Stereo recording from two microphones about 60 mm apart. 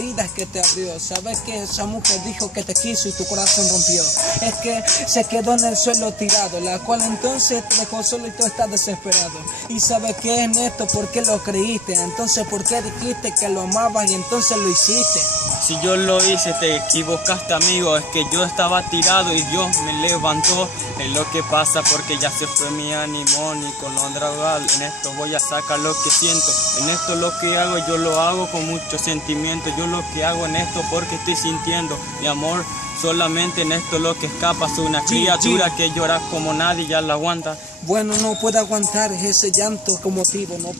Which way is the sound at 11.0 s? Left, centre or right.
Centre.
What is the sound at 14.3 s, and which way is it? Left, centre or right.
Music, right.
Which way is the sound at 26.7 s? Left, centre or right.
Left.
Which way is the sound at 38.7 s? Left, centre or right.
Right.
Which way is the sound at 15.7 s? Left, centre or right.
Left.